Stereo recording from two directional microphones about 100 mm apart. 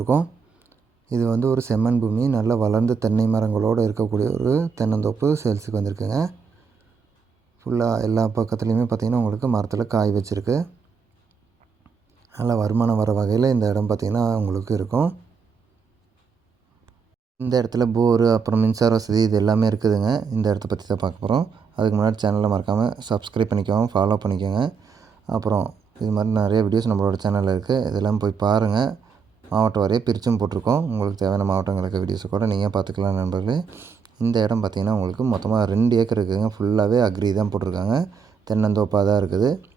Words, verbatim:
இருக்கும். இது வந்து ஒரு செம்மண் பூமி, நல்ல வளர்ந்த தென்னை மரங்களோடு இருக்கக்கூடிய ஒரு தென்னந்தோப்பு சேல்ஸுக்கு வந்திருக்குங்க. ஃபுல்லாக எல்லா பக்கத்துலேயுமே பார்த்திங்கன்னா உங்களுக்கு மரத்தில் காய் வச்சுருக்கு. நல்லா வருமானம் வர வகையில் இந்த இடம் பார்த்திங்கன்னா உங்களுக்கு இருக்கும். இந்த இடத்துல போரு அப்புறம் மின்சார வசதி இது எல்லாமே இருக்குதுங்க. இந்த இடத்த பற்றி தான் பார்க்க போகிறோம். அதுக்கு முன்னாடி சேனலில் மறக்காமல் சப்ஸ்கிரைப் பண்ணிக்கோங்க, ஃபாலோ பண்ணிக்கோங்க. அப்புறம் இது மாதிரி நிறைய வீடியோஸ் நம்மளோட சேனலில் இருக்குது, இதெல்லாம் போய் பாருங்கள். மாவட்டம் வரையே பிரிச்சும் போட்டிருக்கோம். உங்களுக்கு தேவையான மாவட்டங்களுக்கு வீடியோஸை கூட நீங்கள் பார்த்துக்கலாம் நண்பர்களே. இந்த இடம் பார்த்திங்கன்னா உங்களுக்கு மொத்தமாக ரெண்டு ஏக்கர் இருக்குதுங்க. ஃபுல்லாகவே அக்ரி தான் போட்டிருக்காங்க, தென்னந்தோப்பாக தான் இருக்குது.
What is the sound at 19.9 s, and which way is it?
Speech, 45° right (ahead or behind).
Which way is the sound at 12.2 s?
30° right (ahead or behind).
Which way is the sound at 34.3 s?
45° right (ahead or behind).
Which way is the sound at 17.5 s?
40° right (ahead or behind).